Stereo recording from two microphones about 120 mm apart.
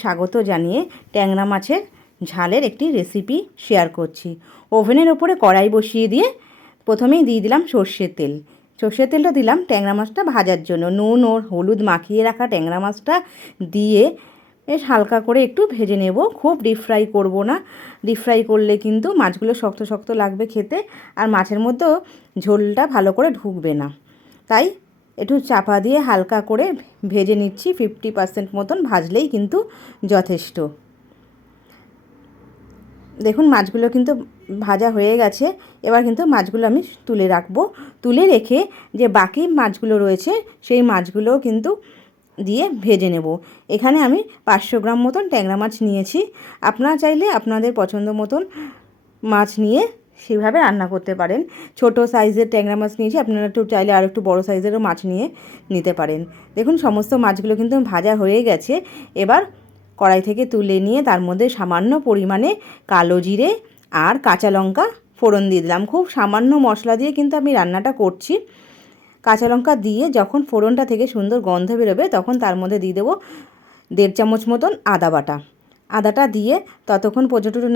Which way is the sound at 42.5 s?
20° left (ahead or behind).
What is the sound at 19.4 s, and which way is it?
A woman's voice, 15° left (ahead or behind).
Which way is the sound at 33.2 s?
20° left (ahead or behind).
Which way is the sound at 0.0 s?
15° left (ahead or behind).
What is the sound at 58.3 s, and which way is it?
A woman's voice, 15° left (ahead or behind).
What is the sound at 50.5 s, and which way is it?
A woman's voice, 5° left (ahead or behind).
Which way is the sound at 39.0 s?
20° left (ahead or behind).